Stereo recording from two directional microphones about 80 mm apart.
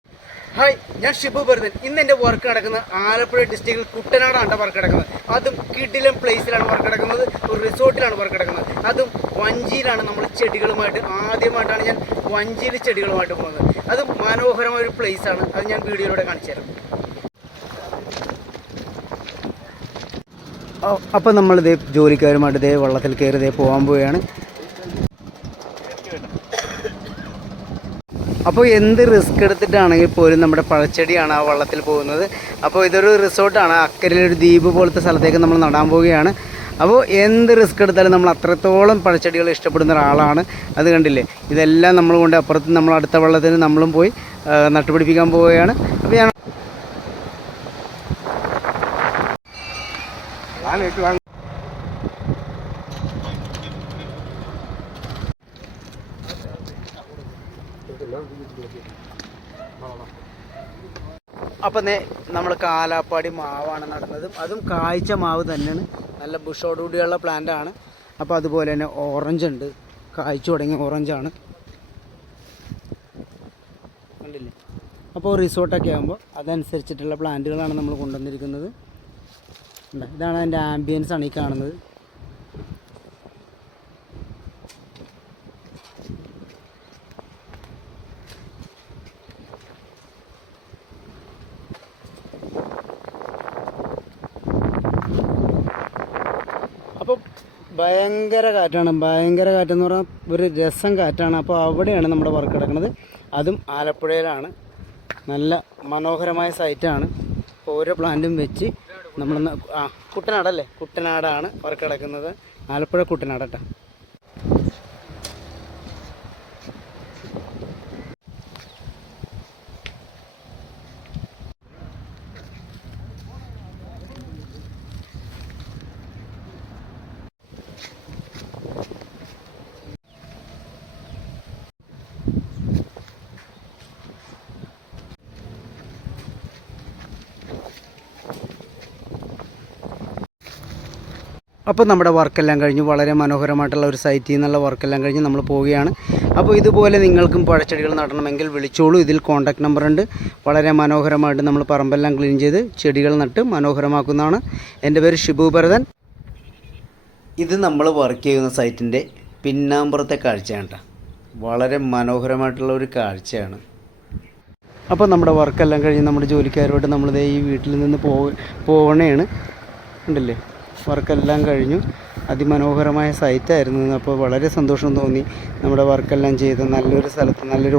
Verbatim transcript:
Hi, ഞാൻ ഷിബു ബർദൻ. ഇന്ന് എൻ്റെ വർക്ക് നടക്കുന്നത് ആലപ്പുഴ ഡിസ്ട്രിക്റ്റിൽ കുട്ടനാടാണ് വർക്ക് നടക്കുന്നത്. അതും കിടിലം പ്ലേസിലാണ് വർക്ക് നടക്കുന്നത്. ഒരു റിസോർട്ടിലാണ് വർക്ക് നടക്കുന്നത്. അതും വഞ്ചിയിലാണ്. നമ്മൾ ചെടികളുമായിട്ട് ആദ്യമായിട്ടാണ് ഞാൻ വഞ്ചിയിൽ ചെടികളുമായിട്ട് പോകുന്നത്. അതും മനോഹരമായ ഒരു പ്ലേസാണ്. അത് ഞാൻ വീഡിയോയിലൂടെ കാണിച്ചു തരാം. അപ്പം നമ്മളിതേ ജോലിക്കാരുമായിട്ട് ഇതേ വള്ളത്തിൽ കയറി ഇതേ പോകാൻ പോവുകയാണ്. അപ്പോൾ എന്ത് റിസ്ക് എടുത്തിട്ടാണെങ്കിൽ പോലും നമ്മുടെ പഴച്ചെടിയാണ് ആ വള്ളത്തിൽ പോകുന്നത്. അപ്പോൾ ഇതൊരു റിസോർട്ടാണ്. അക്കരയിലൊരു ദ്വീപ് പോലത്തെ സ്ഥലത്തേക്ക് നമ്മൾ നടാൻ പോവുകയാണ്. അപ്പോൾ എന്ത് റിസ്ക് എടുത്താലും നമ്മൾ അത്രത്തോളം പഴച്ചെടികൾ ഇഷ്ടപ്പെടുന്ന ഒരാളാണ്. അത് കണ്ടില്ലേ, ഇതെല്ലാം നമ്മൾ കൊണ്ട് അപ്പുറത്ത് നമ്മൾ അടുത്ത വള്ളത്തിന് നമ്മളും പോയി നട്ടുപിടിപ്പിക്കാൻ പോവുകയാണ്. അപ്പോൾ ഞാൻ അപ്പം നമ്മൾ കാലാപ്പാടി മാവാണ് നടന്നതും. അതും കായ്ച്ച മാവ് തന്നെയാണ്. നല്ല ബുഷോടുകൂടിയുള്ള പ്ലാന്റാണ്. അപ്പോൾ അതുപോലെ തന്നെ ഓറഞ്ച് ഉണ്ട്. കായ്ച്ചു തുടങ്ങിയ ഓറഞ്ചാണ്, കണ്ടില്ലേ. അപ്പോൾ റിസോർട്ടൊക്കെ ആകുമ്പോൾ അതനുസരിച്ചിട്ടുള്ള പ്ലാന്റുകളാണ് നമ്മൾ കൊണ്ടുവന്നിരിക്കുന്നത്. ഇതാണ് അതിൻ്റെ ആംബിയൻസ് ആണ് ഈ കാണുന്നത്. അപ്പോൾ ഭയങ്കര കാറ്റാണ്. ഭയങ്കര കാറ്റെന്ന് പറഞ്ഞാൽ ഒരു രസം കാറ്റാണ്. അപ്പോൾ അവിടെയാണ് നമ്മുടെ വർക്ക് നടക്കുന്നത്. അതും ആലപ്പുഴയിലാണ്. നല്ല മനോഹരമായ സൈറ്റാണ്. അപ്പോൾ ഓരോ പ്ലാന്റും വെച്ച് നമ്മൾ ആ കുട്ടനാടല്ലേ, കുട്ടനാടാണ് വർക്ക് നടക്കുന്നത്. ആലപ്പുഴ കുട്ടനാടട്ടോ. അപ്പോൾ നമ്മുടെ വർക്കെല്ലാം കഴിഞ്ഞു. വളരെ മനോഹരമായിട്ടുള്ള ഒരു സൈറ്റിൽ നിന്നുള്ള വർക്കെല്ലാം കഴിഞ്ഞ് നമ്മൾ പോവുകയാണ്. അപ്പോൾ ഇതുപോലെ നിങ്ങൾക്കും പഴച്ചെടികൾ നടണമെങ്കിൽ വിളിച്ചോളൂ. ഇതിൽ കോൺടാക്റ്റ് നമ്പർ ഉണ്ട്. വളരെ മനോഹരമായിട്ട് നമ്മൾ പറമ്പെല്ലാം ക്ലീൻ ചെയ്ത് ചെടികൾ നട്ട് മനോഹരമാക്കുന്നതാണ്. എൻ്റെ പേര് ഷിബു ബർദൻ. ഇത് നമ്മൾ വർക്ക് ചെയ്യുന്ന സൈറ്റിൻ്റെ പിന്നാമ്പുറത്തെ കാഴ്ചയാണ് കേട്ടോ. വളരെ മനോഹരമായിട്ടുള്ള ഒരു കാഴ്ചയാണ്. അപ്പോൾ നമ്മുടെ വർക്കെല്ലാം കഴിഞ്ഞ് നമ്മുടെ ജോലിക്കാരുമായിട്ട് നമ്മളിതേ ഈ വീട്ടിൽ നിന്ന് പോ പോകണേണ് ഉണ്ടല്ലേ. വർക്കെല്ലാം കഴിഞ്ഞു. അതിമനോഹരമായ സൈറ്റായിരുന്നു. അപ്പോൾ വളരെ സന്തോഷം തോന്നി. നമ്മുടെ വർക്കെല്ലാം ചെയ്ത് നല്ലൊരു സ്ഥലത്ത് നല്ലൊരു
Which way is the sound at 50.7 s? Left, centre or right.
Centre.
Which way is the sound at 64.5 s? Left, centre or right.
Left.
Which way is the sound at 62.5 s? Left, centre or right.
Centre.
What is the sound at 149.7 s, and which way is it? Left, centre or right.
Speech, centre.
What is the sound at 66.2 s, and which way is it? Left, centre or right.
Speech, left.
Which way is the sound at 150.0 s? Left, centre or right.
Centre.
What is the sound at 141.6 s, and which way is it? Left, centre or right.
A man's voice, centre.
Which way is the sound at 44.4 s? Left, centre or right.
Centre.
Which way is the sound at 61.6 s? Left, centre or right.
Left.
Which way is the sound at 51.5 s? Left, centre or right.
Centre.